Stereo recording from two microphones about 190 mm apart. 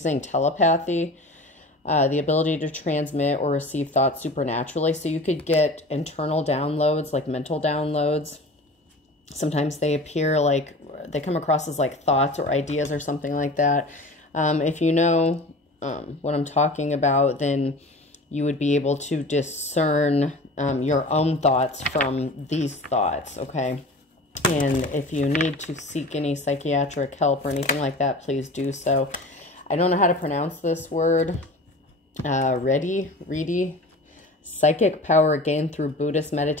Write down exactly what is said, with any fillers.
using telepathy, uh, the ability to transmit or receive thoughts supernaturally. So you could get internal downloads, like mental downloads. Sometimes they appear like, they come across as like thoughts or ideas or something like that. Um, if you know um, what I'm talking about, then you would be able to discern um, your own thoughts from these thoughts, okay? And if you need to seek any psychiatric help or anything like that, please do so. I don't know how to pronounce this word. Uh, ready, ready, psychic power gained through Buddhist meditation.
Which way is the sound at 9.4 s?
35° left (ahead or behind).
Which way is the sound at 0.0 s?
40° left (ahead or behind).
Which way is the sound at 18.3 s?
40° left (ahead or behind).